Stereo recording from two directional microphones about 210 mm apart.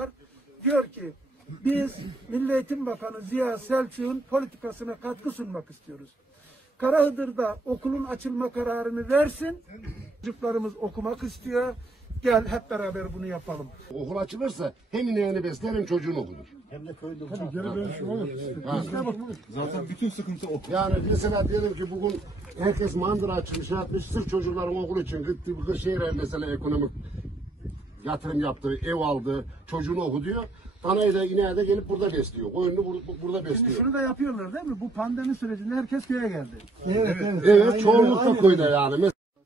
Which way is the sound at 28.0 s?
Centre (ahead or behind).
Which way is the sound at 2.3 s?
10° right (ahead or behind).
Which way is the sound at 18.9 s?
15° left (ahead or behind).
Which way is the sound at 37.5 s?
Centre (ahead or behind).